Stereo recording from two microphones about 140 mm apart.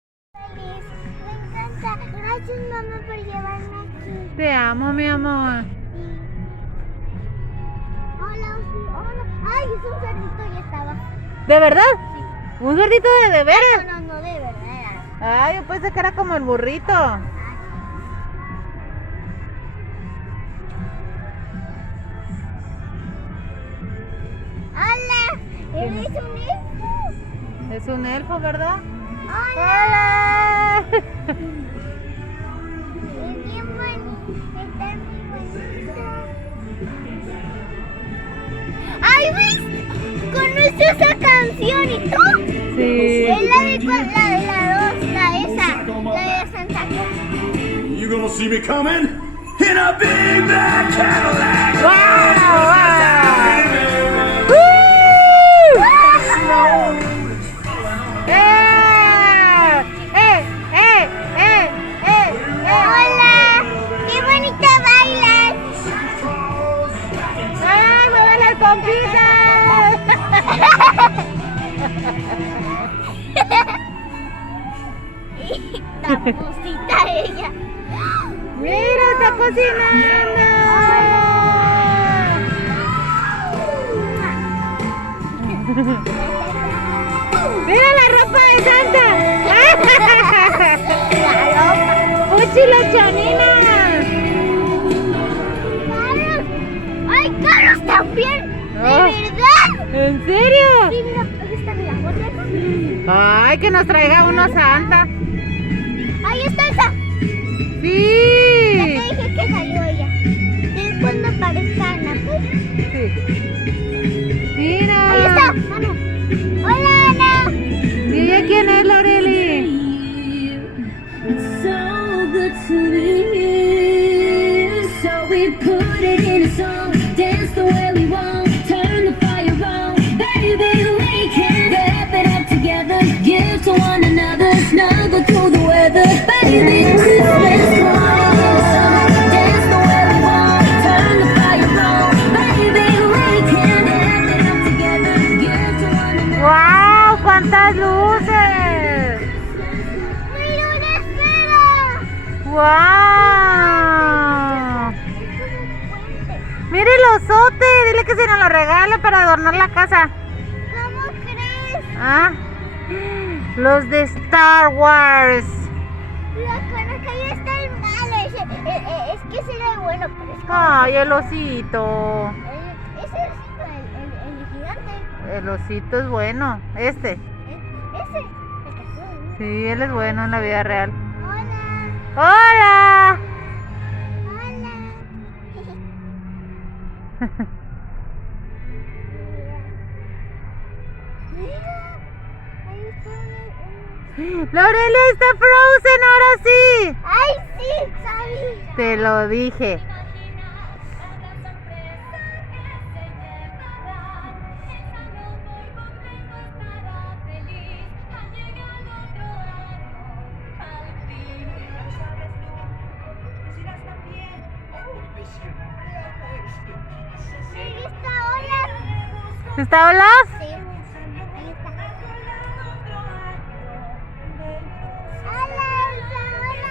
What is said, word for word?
Me encanta. Gracias, mamá, por llevarme aquí. Te amo, mi amor. Hola, hola. Ay, es un cerdito y estaba. ¿De verdad? Sí. ¿Un cerdito de, de veras? No, no, no, de verdad. Ay, yo pensé que era como el burrito. Hola, ¿eres un elfo? Es un elfo, ¿verdad? Hola. Hola. Es bien bonito, está muy bonito. ¡Ay, ves! ¿Conoces esa canción y tú? Sí. Es la de la de la dos, la esa, la de Santa Claus. You gonna see me coming in a big black Cadillac. Wow, wow. Woo! ¡Eh! ¡Eh! ¡Eh! ¡Eh! ¡Eh! ¡Hola! ¡Qué bonita bailas! ¡Ay, mueve las pompitas! La pusita ella. ¡Mira, está cocinando! ¡Mira la ropa de Santa! La ropa. ¡Puchi la chanina! ¡Carlos! ¡Ay, Carlos también! Oh. ¿De verdad? ¿En serio? Sí, mira, aquí está, mira, acá. Ay, que nos traiga uno Santa. Ahí está esa. Sí. Ya te dije que salió ella. Es cuando aparezcan acá. Sí. Mira. Ahí está, Ana. Hola, Ana. ¿Y ella quién es, Loreli? Give to one another, snuggle to the weather, baby. Christmas morning, dance the way we want, turn the fire on, baby. We can dance it up together, give to one another. Wow, cuántas luces. ¡Mira una esfera! Wow. Mire el osote, dile que se nos lo regala para adornar la casa. ¿Cómo crees? Ah. Los de Star Wars. La cara que ahí está el malo. Ese, eh, eh, es que ese era bueno, pero es como... Ay, el osito. El, ese osito, el, el, el gigante. El osito es bueno. Este. Ese. El sí, él es bueno en la vida real. Hola. Hola. Hola. Loreli, está Frozen ahora sí. Ay, sí, sabía. Te lo dije. ¿Está Olaf? ¿Está Olaf? Sí.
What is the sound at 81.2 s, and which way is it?
Music, 25° right (ahead or behind).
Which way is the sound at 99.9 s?
55° right (ahead or behind).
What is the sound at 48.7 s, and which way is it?
A man's voice, 30° right (ahead or behind).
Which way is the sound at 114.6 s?
75° right (ahead or behind).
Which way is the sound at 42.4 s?
70° right (ahead or behind).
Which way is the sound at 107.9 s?
90° right.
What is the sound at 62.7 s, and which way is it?
Children playing, 25° right (ahead or behind).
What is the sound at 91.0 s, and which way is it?
Music, 60° right (ahead or behind).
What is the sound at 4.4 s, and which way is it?
Speech, 75° right (ahead or behind).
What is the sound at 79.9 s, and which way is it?
Music, 70° right (ahead or behind).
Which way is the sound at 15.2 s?
40° right (ahead or behind).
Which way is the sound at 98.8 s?
80° right.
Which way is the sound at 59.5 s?
55° right (ahead or behind).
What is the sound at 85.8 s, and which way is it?
Music, 50° right (ahead or behind).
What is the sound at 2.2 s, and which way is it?
Speech, 25° right (ahead or behind).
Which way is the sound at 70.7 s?
10° right (ahead or behind).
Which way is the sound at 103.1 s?
85° right.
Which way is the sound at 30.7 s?
35° right (ahead or behind).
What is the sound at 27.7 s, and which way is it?
Speech, 50° right (ahead or behind).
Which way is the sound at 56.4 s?
60° right (ahead or behind).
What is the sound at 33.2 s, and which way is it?
Music, 20° right (ahead or behind).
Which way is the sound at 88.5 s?
55° right (ahead or behind).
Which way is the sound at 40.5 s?
50° right (ahead or behind).